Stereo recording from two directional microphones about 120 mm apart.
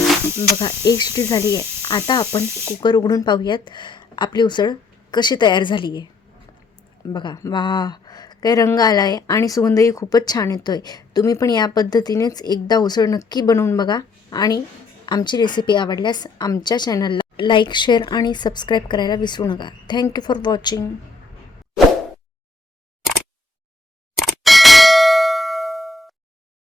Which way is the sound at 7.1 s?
40° left (ahead or behind).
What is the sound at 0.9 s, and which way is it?
Speech, 35° left (ahead or behind).